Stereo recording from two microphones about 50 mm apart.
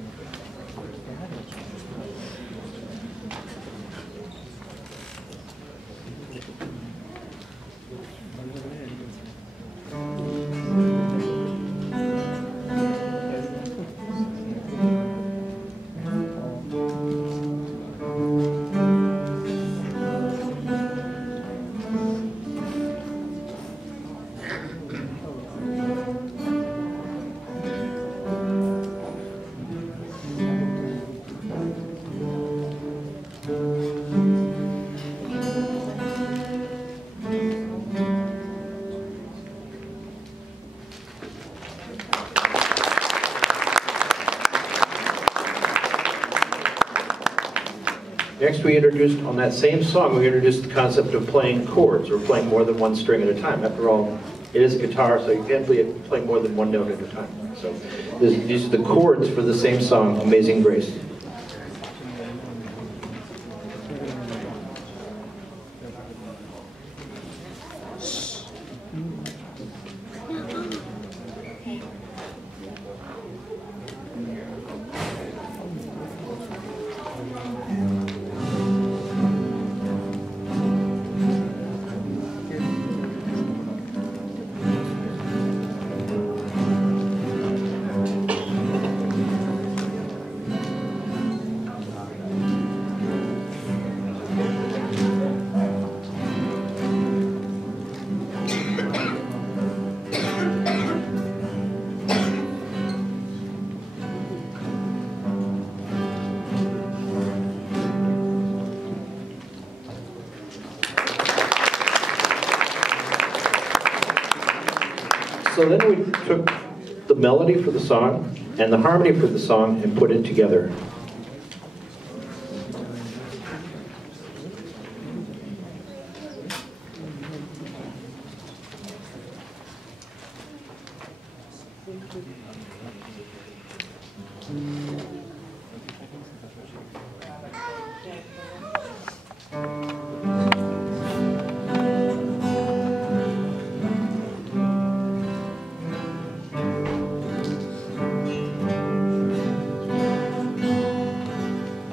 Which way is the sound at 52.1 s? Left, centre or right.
Centre.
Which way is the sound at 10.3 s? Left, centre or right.
Centre.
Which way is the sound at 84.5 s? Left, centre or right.
Centre.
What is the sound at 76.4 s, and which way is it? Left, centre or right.
Music, centre.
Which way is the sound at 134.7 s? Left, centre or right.
Centre.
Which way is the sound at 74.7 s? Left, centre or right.
Centre.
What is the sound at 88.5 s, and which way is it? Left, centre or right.
Music, centre.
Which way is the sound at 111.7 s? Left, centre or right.
Centre.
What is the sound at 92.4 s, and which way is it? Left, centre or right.
Music, centre.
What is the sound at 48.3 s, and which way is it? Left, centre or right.
A man's voice, centre.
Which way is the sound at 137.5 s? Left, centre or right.
Centre.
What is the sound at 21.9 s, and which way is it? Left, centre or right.
Music, centre.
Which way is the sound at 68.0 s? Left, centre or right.
Left.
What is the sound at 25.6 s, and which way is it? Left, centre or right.
Music, centre.